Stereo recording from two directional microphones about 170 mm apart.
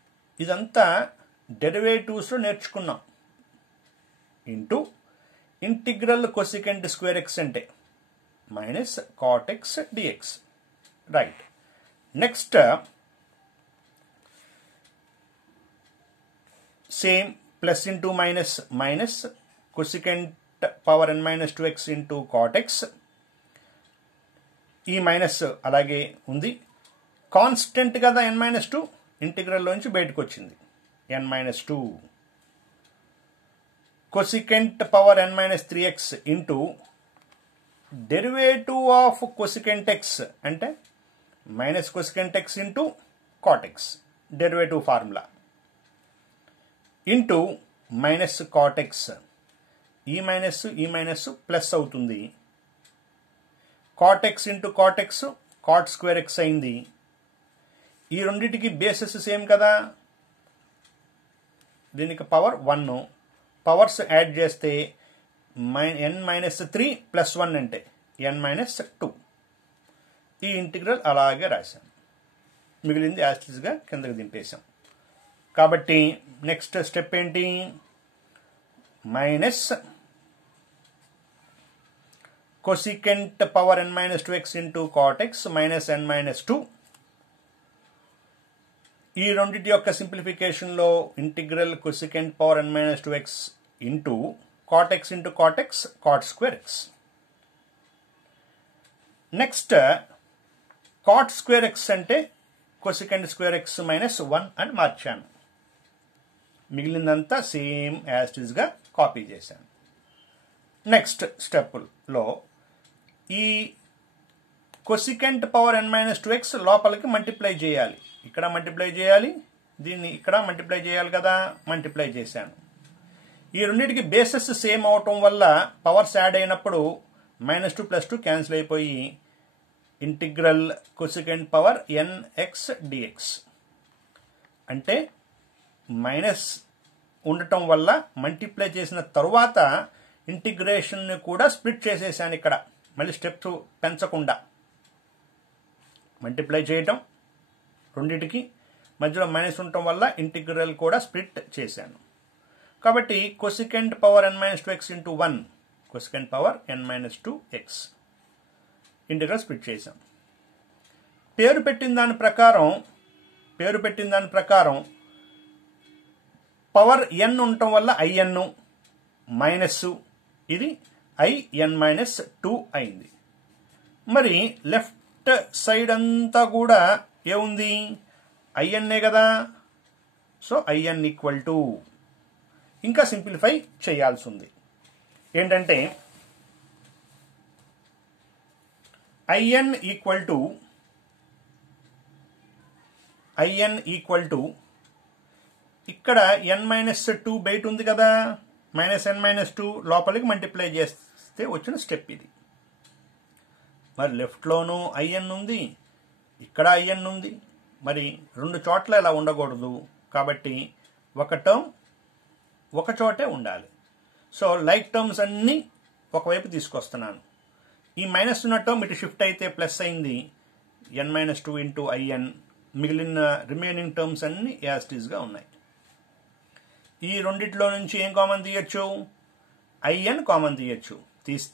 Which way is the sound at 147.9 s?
15° left (ahead or behind).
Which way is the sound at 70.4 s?
10° left (ahead or behind).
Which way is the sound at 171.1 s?
15° left (ahead or behind).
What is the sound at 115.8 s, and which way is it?
Speech, 15° left (ahead or behind).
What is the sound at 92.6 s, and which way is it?
Speech, 20° left (ahead or behind).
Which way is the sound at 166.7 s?
10° left (ahead or behind).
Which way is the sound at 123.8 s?
25° left (ahead or behind).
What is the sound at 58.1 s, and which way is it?
Speech, 20° left (ahead or behind).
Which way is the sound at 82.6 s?
15° left (ahead or behind).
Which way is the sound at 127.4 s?
20° left (ahead or behind).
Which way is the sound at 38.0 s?
15° left (ahead or behind).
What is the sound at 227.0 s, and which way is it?
Speech, 15° left (ahead or behind).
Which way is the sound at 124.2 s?
15° left (ahead or behind).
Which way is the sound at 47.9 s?
20° left (ahead or behind).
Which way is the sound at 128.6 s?
25° left (ahead or behind).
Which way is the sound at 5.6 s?
20° left (ahead or behind).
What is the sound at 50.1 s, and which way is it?
Speech, 15° left (ahead or behind).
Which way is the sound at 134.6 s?
20° left (ahead or behind).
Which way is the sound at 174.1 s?
15° left (ahead or behind).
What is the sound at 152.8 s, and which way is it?
Speech, 15° left (ahead or behind).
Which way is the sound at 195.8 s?
15° left (ahead or behind).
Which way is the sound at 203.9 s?
20° left (ahead or behind).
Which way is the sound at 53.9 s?
15° left (ahead or behind).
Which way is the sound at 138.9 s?
25° left (ahead or behind).